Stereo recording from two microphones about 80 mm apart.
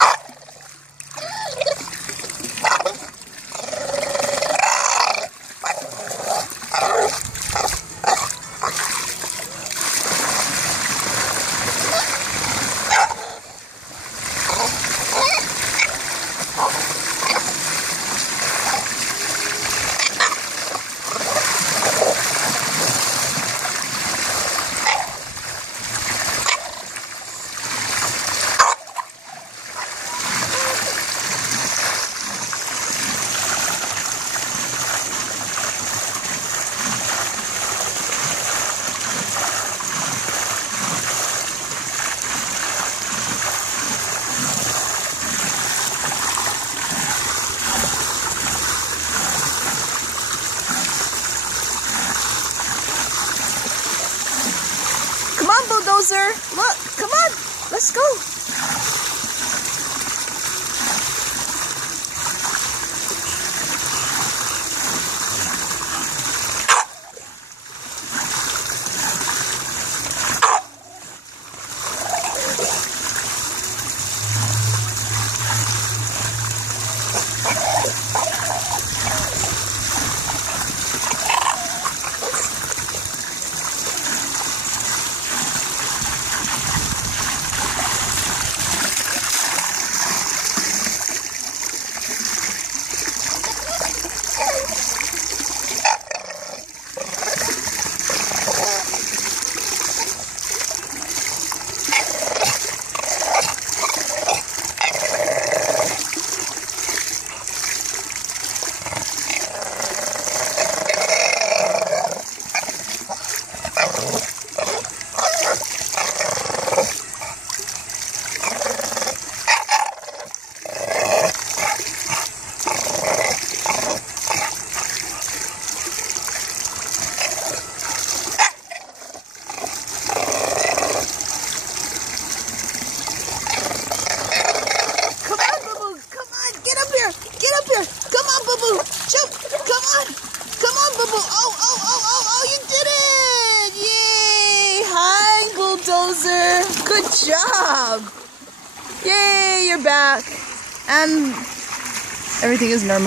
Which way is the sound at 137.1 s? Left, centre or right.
Right.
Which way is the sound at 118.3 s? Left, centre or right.
Centre.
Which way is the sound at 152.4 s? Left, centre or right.
Centre.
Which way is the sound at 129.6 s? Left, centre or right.
Centre.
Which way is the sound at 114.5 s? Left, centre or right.
Centre.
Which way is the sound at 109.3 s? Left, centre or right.
Centre.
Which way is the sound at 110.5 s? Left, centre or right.
Centre.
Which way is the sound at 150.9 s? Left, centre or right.
Centre.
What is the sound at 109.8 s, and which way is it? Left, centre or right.
Engine, centre.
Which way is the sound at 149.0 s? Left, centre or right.
Right.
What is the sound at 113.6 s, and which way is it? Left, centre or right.
Dog, centre.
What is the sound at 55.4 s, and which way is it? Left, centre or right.
Splash, left.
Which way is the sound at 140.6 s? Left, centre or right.
Right.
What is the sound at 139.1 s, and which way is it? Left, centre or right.
Splash, right.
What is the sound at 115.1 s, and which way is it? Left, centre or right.
Dog, centre.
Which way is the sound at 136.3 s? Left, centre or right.
Right.